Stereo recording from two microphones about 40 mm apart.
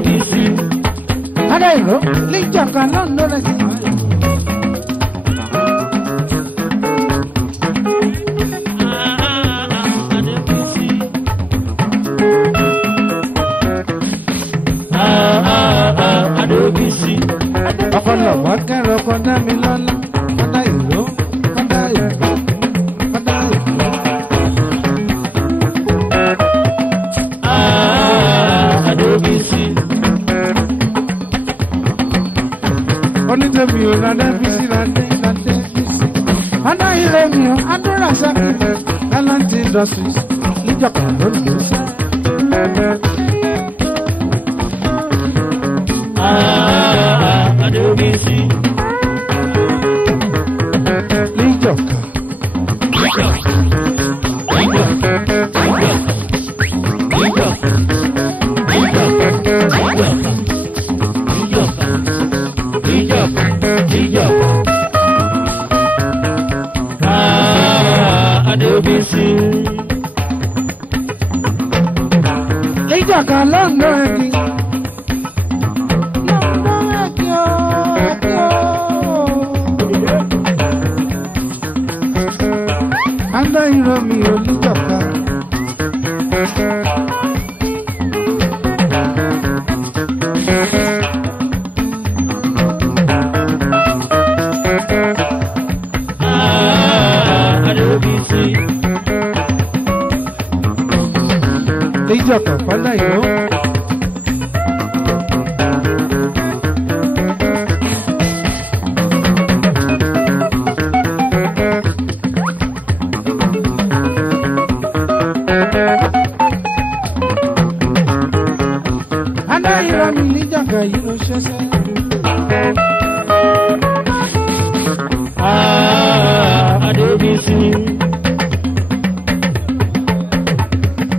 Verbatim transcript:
Ada itu, lincah kanan dulu sih. Ọ̀pọ̀lọpọ̀ kẹrọ kọjá mi lọ́lá, kọjá ìró, kọjá ìró, kọjá ìró. Adébísí. Onítẹ̀mí ò rádá bísí rádé rádé bísí. Adá ilé mi ò adúrà sákì, Talent Industries, níjọba lónìí sá. Adébísí. Níjọba. Adébísí. Níjọba lọ́nà ẹ̀kí. Anda ìrọ̀ mi ò níjọba. Adébísí. Níjọba padà ìrọ̀. Anda ìrọ̀ mi níjọba yìí ló ṣẹ́ṣẹ́. Adébísí.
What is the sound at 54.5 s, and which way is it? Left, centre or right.
Music, right.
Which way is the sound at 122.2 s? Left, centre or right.
Right.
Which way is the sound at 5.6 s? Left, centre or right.
Right.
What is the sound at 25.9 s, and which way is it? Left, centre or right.
Music, right.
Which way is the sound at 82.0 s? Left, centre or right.
Right.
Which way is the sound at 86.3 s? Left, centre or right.
Right.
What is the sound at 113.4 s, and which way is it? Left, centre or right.
Music, right.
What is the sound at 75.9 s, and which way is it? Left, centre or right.
Music, right.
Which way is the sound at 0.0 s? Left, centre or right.
Right.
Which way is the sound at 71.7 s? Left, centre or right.
Right.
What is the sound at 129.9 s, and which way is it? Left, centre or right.
Music, right.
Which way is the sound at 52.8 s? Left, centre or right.
Right.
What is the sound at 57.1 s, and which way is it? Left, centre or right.
Music, right.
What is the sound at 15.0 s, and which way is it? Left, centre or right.
Music, right.